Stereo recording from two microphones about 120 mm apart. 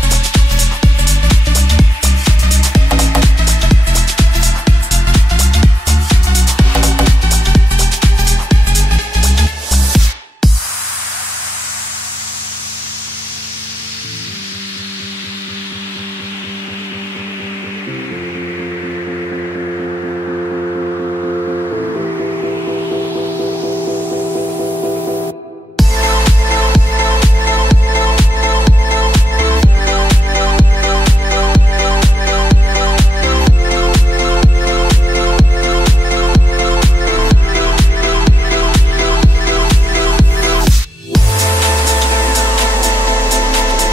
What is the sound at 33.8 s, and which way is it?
Music, 15° right (ahead or behind).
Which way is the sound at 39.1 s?
15° left (ahead or behind).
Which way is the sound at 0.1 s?
Centre (ahead or behind).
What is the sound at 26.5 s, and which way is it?
Music, 20° left (ahead or behind).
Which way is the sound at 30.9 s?
15° left (ahead or behind).